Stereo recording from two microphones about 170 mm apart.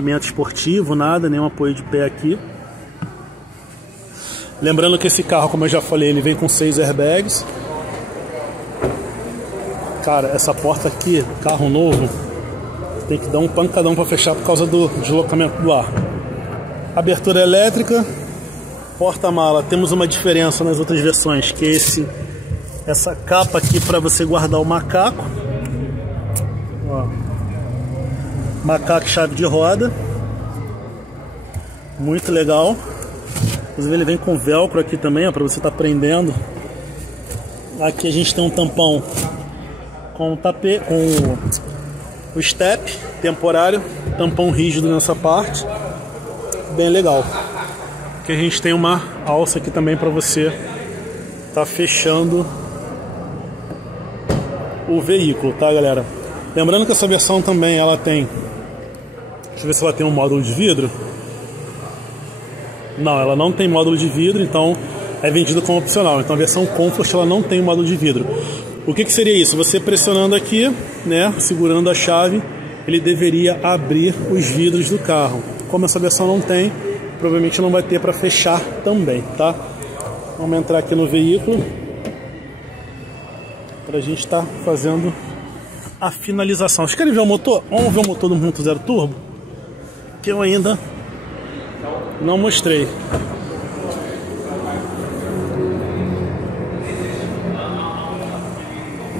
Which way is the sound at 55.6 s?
25° right (ahead or behind).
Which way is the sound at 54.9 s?
15° right (ahead or behind).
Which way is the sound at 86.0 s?
20° left (ahead or behind).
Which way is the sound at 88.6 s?
5° right (ahead or behind).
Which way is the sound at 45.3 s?
10° right (ahead or behind).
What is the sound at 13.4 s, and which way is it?
Speech, 25° right (ahead or behind).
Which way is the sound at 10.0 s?
20° right (ahead or behind).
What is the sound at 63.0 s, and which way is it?
A man's voice, 10° right (ahead or behind).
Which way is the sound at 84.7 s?
10° right (ahead or behind).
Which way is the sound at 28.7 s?
10° right (ahead or behind).